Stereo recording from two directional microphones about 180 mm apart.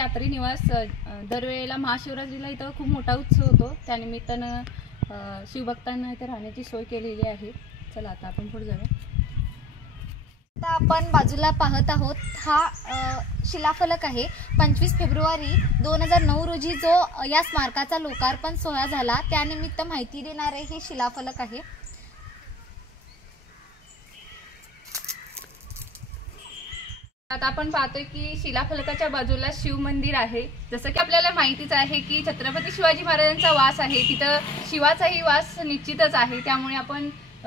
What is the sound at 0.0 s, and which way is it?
A woman's voice, 20° left (ahead or behind).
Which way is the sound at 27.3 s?
5° left (ahead or behind).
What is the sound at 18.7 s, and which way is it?
A woman's voice, 10° left (ahead or behind).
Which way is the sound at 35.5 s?
20° right (ahead or behind).